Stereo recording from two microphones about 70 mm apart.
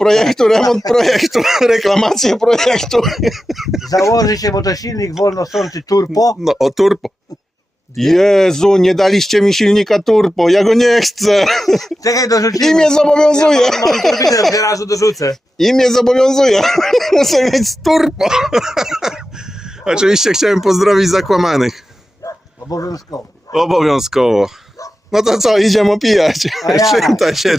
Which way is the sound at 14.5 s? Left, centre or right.
Left.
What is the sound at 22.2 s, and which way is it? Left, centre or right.
Bow-wow, left.